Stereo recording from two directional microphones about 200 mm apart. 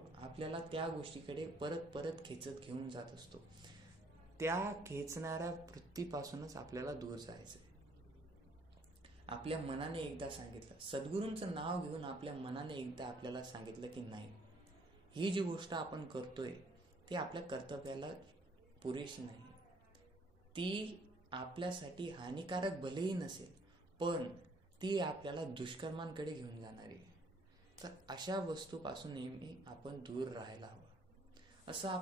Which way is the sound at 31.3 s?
25° right (ahead or behind).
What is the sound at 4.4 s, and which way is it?
Speech, 15° right (ahead or behind).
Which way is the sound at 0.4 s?
25° right (ahead or behind).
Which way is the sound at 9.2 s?
25° right (ahead or behind).